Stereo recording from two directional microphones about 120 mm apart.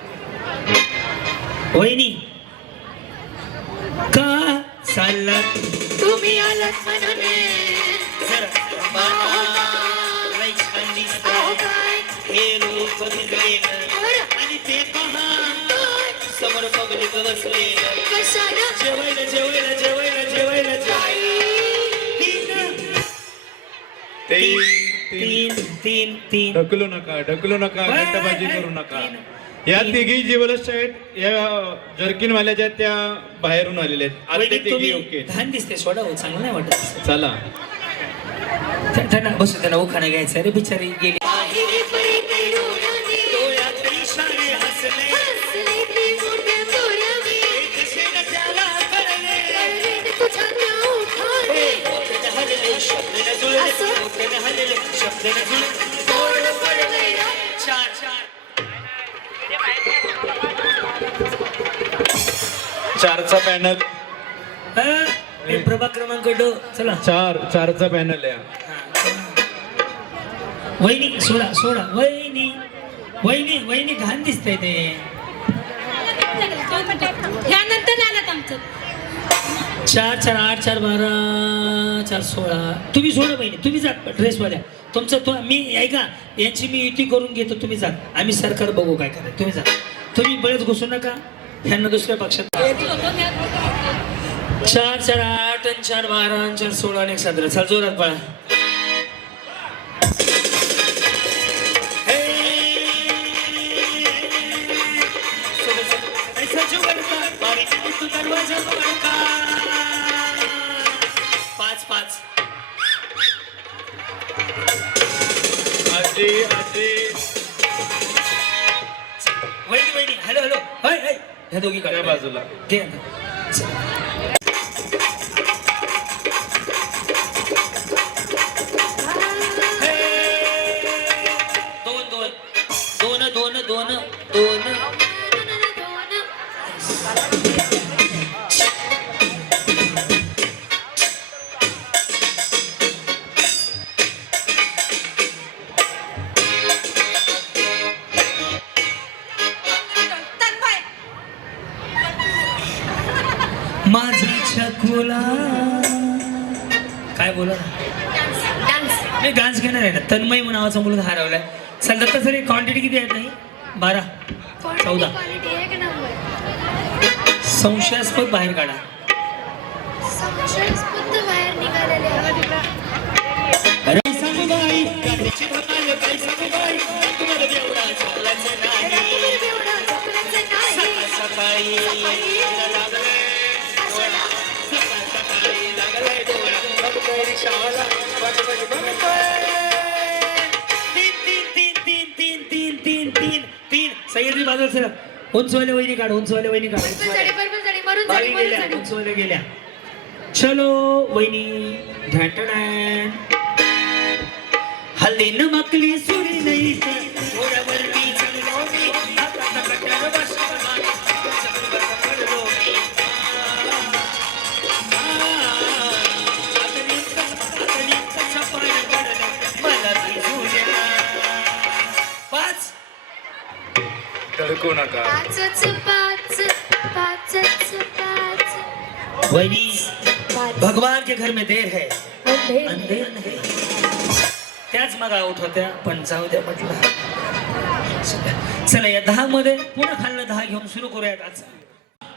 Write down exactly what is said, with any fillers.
वहिनी का चाललात तुम्ही आलात म्हणून हे रूप आणि ते पहा समोर पब्लिक बसलेलं जेवायला जेवायला जेवायला जेवायला तीन तीन तीन ढकलू नका ढकलू नका घंटाबाजी करू नका. या तिघी जीवलश आहेत या जर्किन वाल्या ज्या त्या बाहेरून आलेल्या आहेत. ओके धान दिसते सोडा हो चांगलं नाही वाटत. चला त्यांना बसू त्यांना उखाणा घ्यायचं. अरे बिचारी गेली चारचा पॅनल प्रभाग क्रमांक ड चला चार चारचा पॅनल आहे. वहिनी सोडा सोडा वहिनी वहिनी वहिनी घाण दिसतंय ते. यानंतर आलात आमचं चार चार आठ चार बारा चार सोळा. तुम्ही सोडा बहिणी तुम्ही जात ड्रेसवाल्या तुमचं तो मी ऐका यांची मी युती करून घेतो. तुम्ही जात आम्ही सरकार बघू काय करायचं. तुम्ही जा तुम्ही बळच घुसू नका ह्यांना दुसऱ्या पक्षात. चार चार आठ आणि चार बारा आणि चार सोळा आणि एक सतरा. चाल जोरात पळा. पाच पाच आजी आजी वहिनी वहिनी हॅलो हॅलो हाय हाय ह्या दोघी कडे बाजूला घे. दोन दोन दोन दोन दोन दोन माझा छकुला काय बोला नाही डान्स घेणार आहे ना. तन्मय नावाचा मुलगा हरवलाय. सध्या तर सर क्वांटिटी किती आहेत नाही बारा चौदा संशयास्पद बाहेर काढा. सह्याद्री बाजूला सर उंचवाले वहिनी काढ उंचवाले वहिनी काढ उंचवाले गेल्या. चलो वहिनी हल्ली नमकली सुरी नाही वही भगवान के घर में देर है अंधेर नहीं. त्याच मग आउट होत्या पण जाऊ द्या म्हटलं. चला या दहा मध्ये पुन्हा खाल्लं दहा घेऊन सुरू करूयात. आज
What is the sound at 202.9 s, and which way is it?
Music, 30° left (ahead or behind).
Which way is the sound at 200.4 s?
35° left (ahead or behind).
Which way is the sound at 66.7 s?
25° left (ahead or behind).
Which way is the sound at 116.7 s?
20° right (ahead or behind).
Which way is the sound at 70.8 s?
40° left (ahead or behind).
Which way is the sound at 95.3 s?
15° right (ahead or behind).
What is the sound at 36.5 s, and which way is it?
Cutlery, 35° left (ahead or behind).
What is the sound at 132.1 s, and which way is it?
Music, 25° right (ahead or behind).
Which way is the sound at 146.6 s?
15° right (ahead or behind).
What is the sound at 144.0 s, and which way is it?
Music, 15° right (ahead or behind).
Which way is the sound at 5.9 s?
30° right (ahead or behind).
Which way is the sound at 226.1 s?
30° right (ahead or behind).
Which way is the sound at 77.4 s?
35° left (ahead or behind).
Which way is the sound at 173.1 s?
30° left (ahead or behind).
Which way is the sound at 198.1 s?
30° right (ahead or behind).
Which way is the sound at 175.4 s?
15° right (ahead or behind).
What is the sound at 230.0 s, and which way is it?
Music, 30° left (ahead or behind).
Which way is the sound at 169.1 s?
25° left (ahead or behind).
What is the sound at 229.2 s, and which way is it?
Speech, 30° left (ahead or behind).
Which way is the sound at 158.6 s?
25° left (ahead or behind).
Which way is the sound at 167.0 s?
25° left (ahead or behind).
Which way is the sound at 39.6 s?
30° right (ahead or behind).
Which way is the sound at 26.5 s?
25° left (ahead or behind).